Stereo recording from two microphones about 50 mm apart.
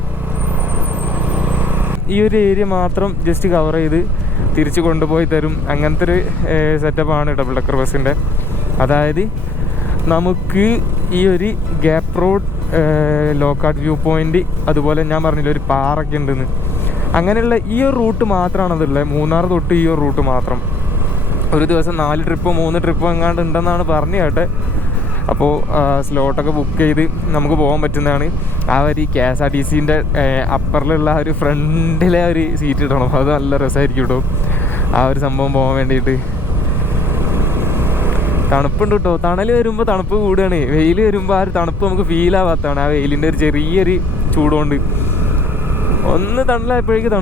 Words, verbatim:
ഈ ഒരു ഏരിയ മാത്രം ജസ്റ്റ് കവർ ചെയ്ത് തിരിച്ച് കൊണ്ടുപോയി തരും. അങ്ങനത്തെ ഒരു സെറ്റപ്പാണ് ഡബിൾ ഡെക്കർ ബസ്സിൻ്റെ. അതായത് നമുക്ക് ഈ ഒരു ഗ്യാപ്പ് റോഡ്, ലോക്കാട്ട് വ്യൂ പോയിൻ്റ്, അതുപോലെ ഞാൻ പറഞ്ഞില്ല ഒരു പാറൊക്കെ ഉണ്ടെന്ന്, അങ്ങനെയുള്ള ഈ ഒരു റൂട്ട് മാത്രമാണ് അതുള്ളത്. മൂന്നാർ തൊട്ട് ഈ ഒരു റൂട്ട് മാത്രം. ഒരു ദിവസം നാല് ട്രിപ്പോ മൂന്ന് ട്രിപ്പോ എങ്ങാണ്ട് ഉണ്ടെന്നാണ് പറഞ്ഞു കേട്ടെ. അപ്പോൾ സ്ലോട്ടൊക്കെ ബുക്ക് ചെയ്ത് നമുക്ക് പോകാൻ പറ്റുന്നതാണ്. ആ ഒരു കെ എസ് ആർ ടി സിൻ്റെ അപ്പറിലുള്ള ആ ഒരു ഫ്രണ്ടിലെ ഒരു സീറ്റ് ഇടണം, അത് നല്ല രസമായിരിക്കും കേട്ടോ ആ ഒരു സംഭവം പോകാൻ വേണ്ടിയിട്ട്. തണുപ്പുണ്ട് കേട്ടോ, തണൽ വരുമ്പോൾ തണുപ്പ് കൂടുകയാണ്, വെയിൽ വരുമ്പോൾ ആ ഒരു തണുപ്പ് നമുക്ക് ഫീൽ ആവാത്തതാണ്. ആ വെയിലിൻ്റെ ഒരു ചെറിയൊരു ചൂടുകൊണ്ട് ഒന്ന് തണലായപ്പോഴേക്ക്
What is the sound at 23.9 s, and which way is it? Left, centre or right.
Speech, left.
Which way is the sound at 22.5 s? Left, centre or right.
Left.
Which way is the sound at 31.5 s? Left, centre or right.
Left.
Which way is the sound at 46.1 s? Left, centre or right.
Left.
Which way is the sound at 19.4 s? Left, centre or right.
Left.